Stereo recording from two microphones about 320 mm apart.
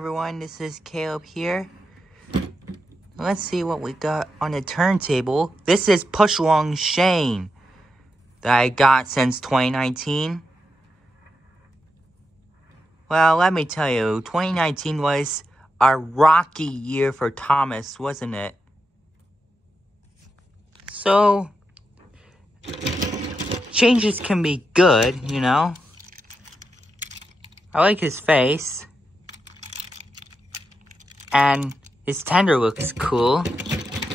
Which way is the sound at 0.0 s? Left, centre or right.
Centre.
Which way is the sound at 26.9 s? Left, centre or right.
Right.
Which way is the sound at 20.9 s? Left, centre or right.
Centre.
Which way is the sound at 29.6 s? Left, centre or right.
Right.